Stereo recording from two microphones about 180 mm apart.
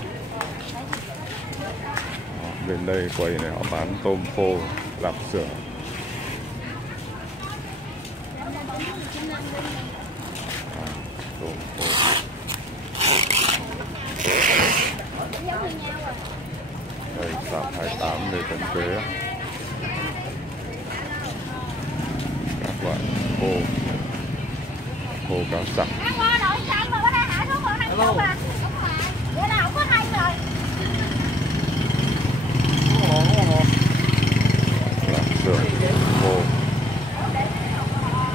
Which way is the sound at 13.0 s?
35° right (ahead or behind).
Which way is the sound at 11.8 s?
25° right (ahead or behind).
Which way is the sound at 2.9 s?
10° right (ahead or behind).